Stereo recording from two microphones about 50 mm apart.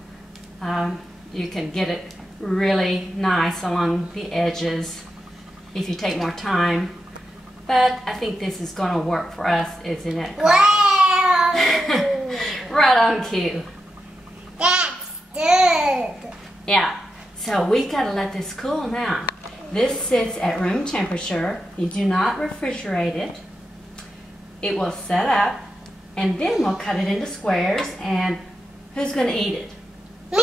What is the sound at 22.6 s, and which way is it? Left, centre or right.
A woman's voice, centre.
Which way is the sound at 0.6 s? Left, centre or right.
Centre.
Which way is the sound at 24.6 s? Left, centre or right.
Centre.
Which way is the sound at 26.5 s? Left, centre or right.
Centre.